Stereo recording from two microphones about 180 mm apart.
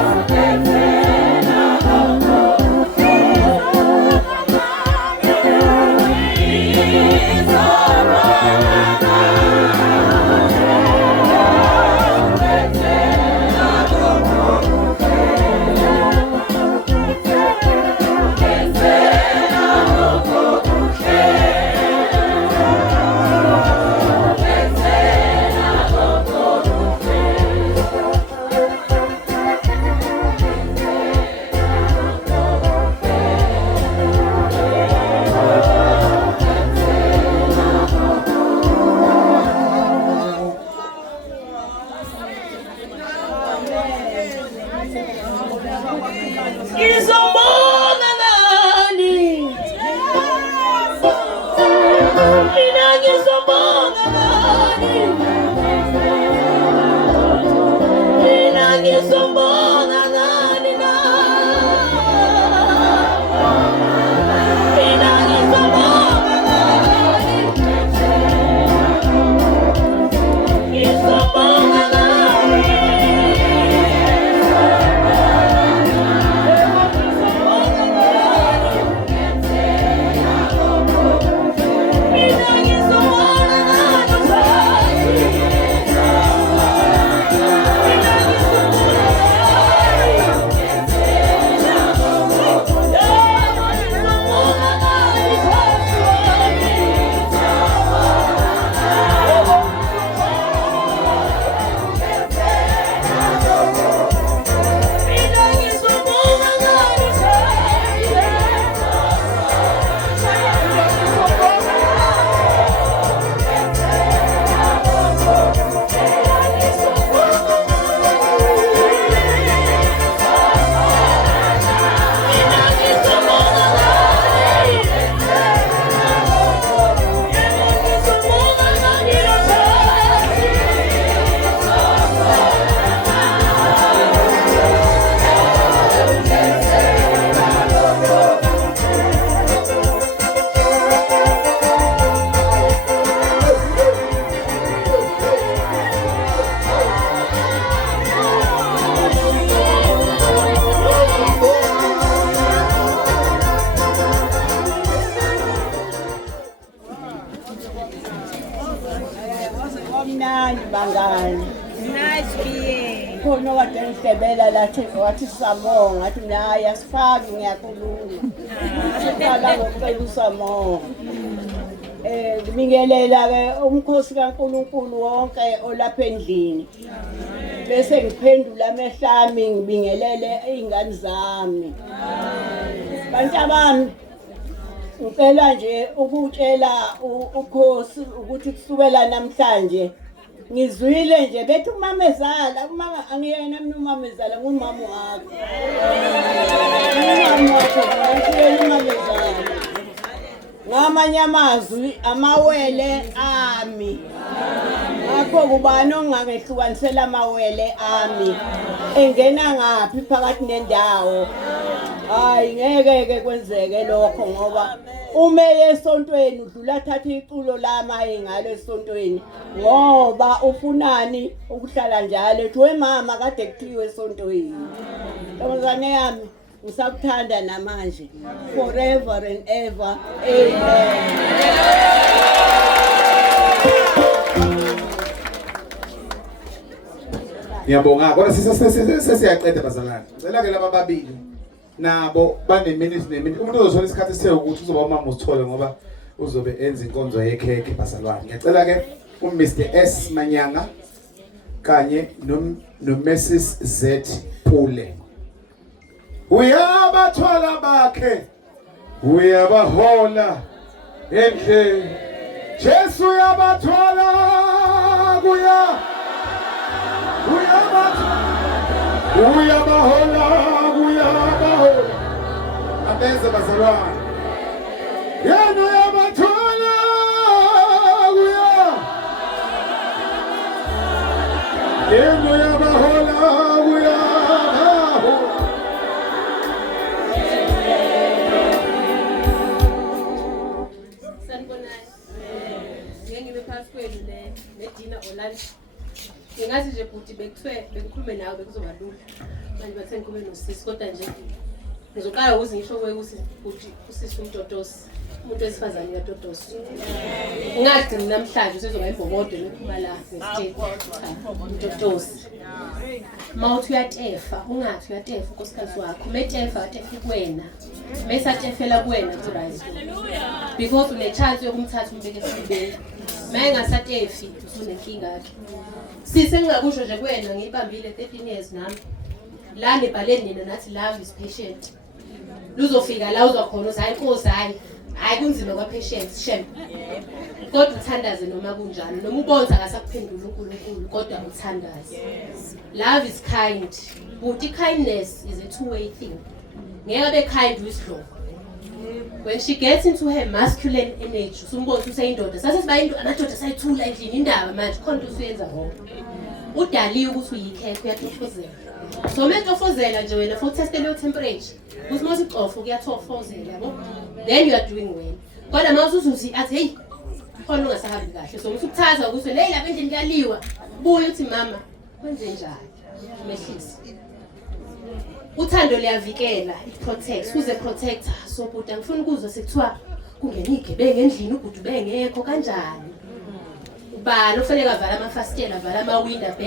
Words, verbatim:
Kono watenitebela lathi wathi sabonga athi naye asifaki ngiyakhuluma siqala ngocela usamonga eh ngibingelela ke umkhosi kaNkuluNkulu wonke olapha endlini bese ngiphendula amehlami ngibingelele izingane zami bantu abami ngicela nje ukutshela ukhosi ukuthi kusukela namhlanje ngizwile nje bethi umamezala uma angiyena mina umamezala ngumama wakho umama wakho ngiyena umamezala ngamanye amazwi amawele ami ngakho kubani ongangehlukanisela amawele ami engena ngaphi phakathi nendawo hayi ngeke ke kwenzeke lokho ngoba uma yesontweni udlula thatha iculo lama engalo esontweni ngoba ufunani ukuhlala njalo ethi we mama kade kuthiwe esontweni ntombazane yami ngisakuthanda namanje forever and ever amen. Ngiyabonga kodwa sesiyaqeda bazalwane ngicela ke laba babili nabo bane minutes neminute umuntu uzosona isikhathi siyo ukuthi uzoba umama usithole ngoba uzobe enza inkonzo yekhekhe bazalwane ngiyacela ke u Mister S Manyanga kanye no Missus Z Pule uyabathola bakhe uyabahola endle Jesu uyabathola kuya uyabathola uyabahola uyabahola abenza bazalwane yena uyabathola kuya yena uyabahola kuya Ngingathi nje futhi bekuthiwe bekukhulume nawe bekuzoba lula manje bathe ngikube nosisi kodwa nje ngizoqala ukuthi ngisho kuwe ukuthi futhi usisi uMtotosi umuntu wesifazane kaTotosi ngathi namhlanje usezoba imbobode lokuba la ngestage uMtotosi mawuthi uyatefa ungathi uyatefa unkosikazi wakho metefa atefa kuwena mase atefela kuwena kurise because une chance yokumthatha umbeke esibeni mayengasatefi unenkinga yakhe sise ngingakusho nje kuwena ngiyibambile thirteen years nami la nebhaleni nina nathi love is patient luzofika la uzokhona uzayi inkosi hayi hayi kunzima kwa patience shem kodwa uthandaze noma kunjani noma ubonza akasakuphendula uNkulunkulu kodwa uthandaze love is kind but kindness is a two way thing ngeke be kind with love when she gets into her masculine energy usumbona useyindoda sase siba indoda amadoda sayithula endlini indaba manje khona usuyenza ngoba udaliwe ukuthi uyikhekhe uyatofozela so metofozela nje wena for test low temperature usimosi ixofu kuyatofozela yabo then you are doing well kodwa mawusuthi athi hey khona ungasahambi kahle so usukuthatha ukuthi hey lapha endlini kuyaliwa buya uthi mama kwenze njani mehlisi uthando liyavikela it protects who's a protector so buda ngifuna ukuzwa sekuthiwa kungena igebenge endlini ubudu bengekho kanjani ubani ufanele avala amafastela avala amawindow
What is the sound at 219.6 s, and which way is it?
Speech, 40° right (ahead or behind).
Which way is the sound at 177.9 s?
40° right (ahead or behind).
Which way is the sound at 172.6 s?
40° right (ahead or behind).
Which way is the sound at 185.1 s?
40° right (ahead or behind).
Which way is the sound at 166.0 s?
40° right (ahead or behind).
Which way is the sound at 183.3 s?
40° right (ahead or behind).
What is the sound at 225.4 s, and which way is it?
Speech, 40° right (ahead or behind).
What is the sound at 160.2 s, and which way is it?
A woman's voice, 40° right (ahead or behind).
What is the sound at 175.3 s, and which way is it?
A woman's voice, 40° right (ahead or behind).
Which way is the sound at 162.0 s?
55° left (ahead or behind).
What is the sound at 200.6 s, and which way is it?
A woman's voice, 40° right (ahead or behind).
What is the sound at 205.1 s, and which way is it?
Speech, 40° right (ahead or behind).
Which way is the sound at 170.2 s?
35° right (ahead or behind).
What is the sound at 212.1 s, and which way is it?
Speech, 40° right (ahead or behind).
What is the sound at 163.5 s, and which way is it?
A woman's voice, 35° right (ahead or behind).